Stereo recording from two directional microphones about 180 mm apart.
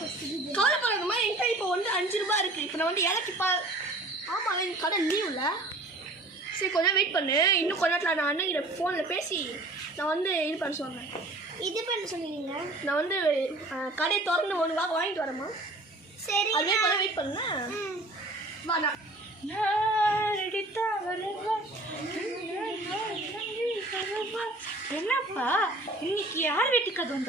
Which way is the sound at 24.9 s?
10° left (ahead or behind).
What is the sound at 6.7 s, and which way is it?
A woman's voice, 20° left (ahead or behind).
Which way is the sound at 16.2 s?
15° left (ahead or behind).